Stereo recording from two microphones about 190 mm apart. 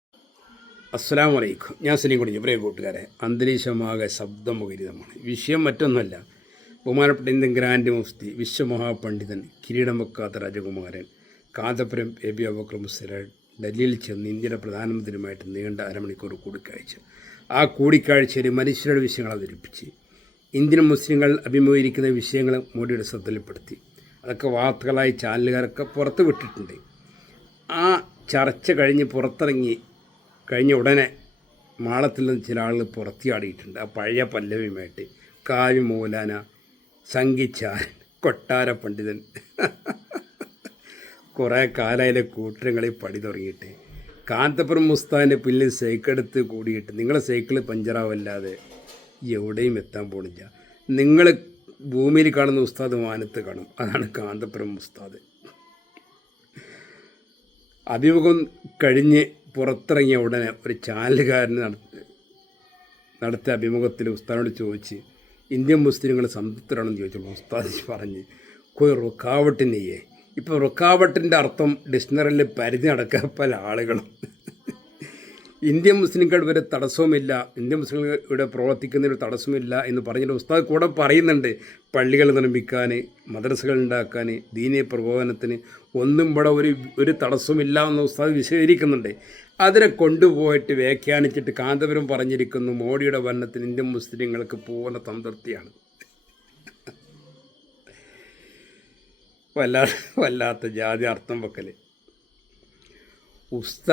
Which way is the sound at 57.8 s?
15° right (ahead or behind).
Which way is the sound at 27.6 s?
15° right (ahead or behind).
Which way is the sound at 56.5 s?
15° right (ahead or behind).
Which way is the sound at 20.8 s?
20° right (ahead or behind).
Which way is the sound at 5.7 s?
20° right (ahead or behind).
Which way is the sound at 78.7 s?
20° right (ahead or behind).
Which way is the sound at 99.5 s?
15° right (ahead or behind).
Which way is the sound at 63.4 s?
15° right (ahead or behind).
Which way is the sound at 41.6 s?
15° right (ahead or behind).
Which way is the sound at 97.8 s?
15° right (ahead or behind).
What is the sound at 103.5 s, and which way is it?
Speech, 20° right (ahead or behind).